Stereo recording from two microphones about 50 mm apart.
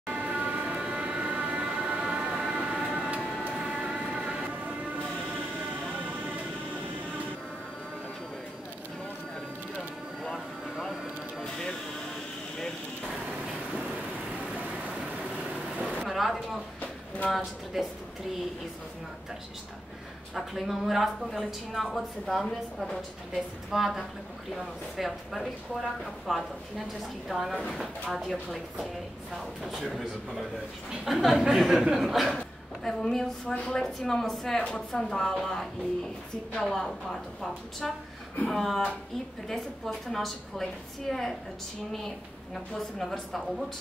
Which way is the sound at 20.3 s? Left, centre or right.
Centre.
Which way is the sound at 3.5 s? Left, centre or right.
Centre.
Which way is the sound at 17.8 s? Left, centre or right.
Centre.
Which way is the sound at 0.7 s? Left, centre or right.
Centre.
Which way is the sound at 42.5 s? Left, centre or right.
Centre.